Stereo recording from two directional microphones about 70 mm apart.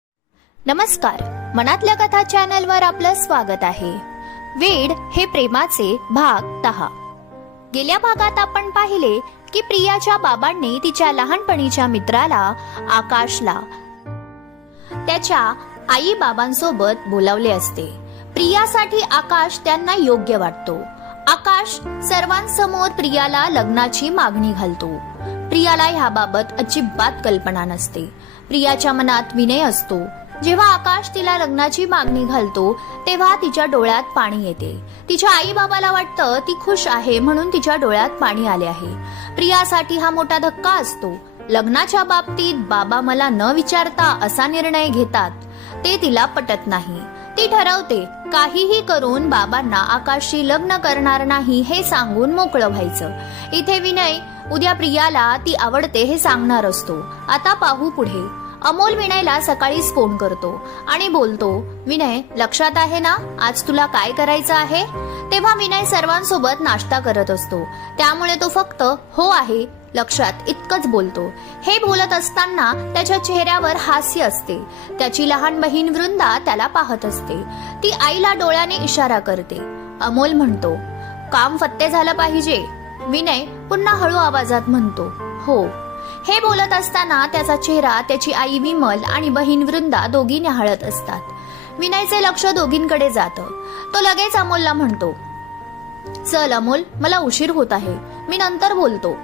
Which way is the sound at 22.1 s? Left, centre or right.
Left.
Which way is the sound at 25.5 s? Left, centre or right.
Left.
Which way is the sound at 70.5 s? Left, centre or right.
Left.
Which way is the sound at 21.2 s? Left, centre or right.
Left.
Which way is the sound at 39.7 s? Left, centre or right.
Left.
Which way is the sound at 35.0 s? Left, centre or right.
Left.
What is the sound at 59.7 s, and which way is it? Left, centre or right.
A woman's voice, left.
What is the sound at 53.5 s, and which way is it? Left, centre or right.
A woman's voice, left.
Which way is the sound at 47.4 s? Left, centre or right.
Left.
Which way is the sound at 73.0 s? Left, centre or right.
Left.